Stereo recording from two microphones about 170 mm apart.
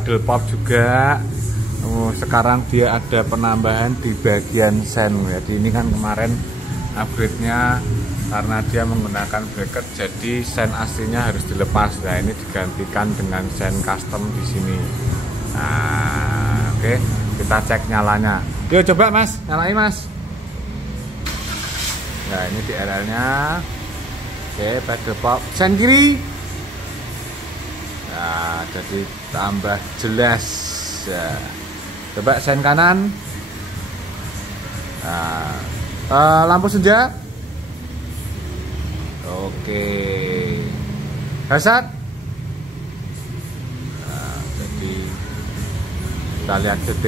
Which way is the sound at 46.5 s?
25° right (ahead or behind).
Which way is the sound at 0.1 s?
5° right (ahead or behind).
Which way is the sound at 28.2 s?
25° right (ahead or behind).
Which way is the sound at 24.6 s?
25° right (ahead or behind).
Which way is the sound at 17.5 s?
10° right (ahead or behind).